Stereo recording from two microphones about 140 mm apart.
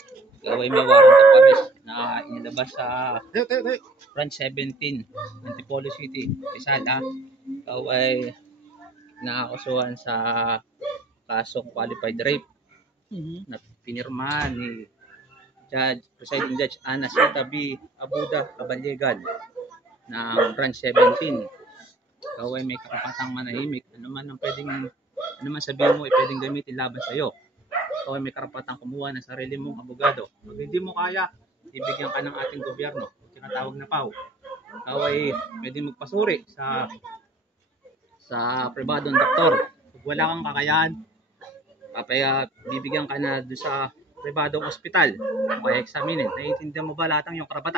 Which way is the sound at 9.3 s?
35° left (ahead or behind).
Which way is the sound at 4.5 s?
35° left (ahead or behind).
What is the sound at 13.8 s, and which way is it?
A man's voice, 20° left (ahead or behind).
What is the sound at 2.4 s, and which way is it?
Speech, 35° left (ahead or behind).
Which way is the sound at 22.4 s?
25° left (ahead or behind).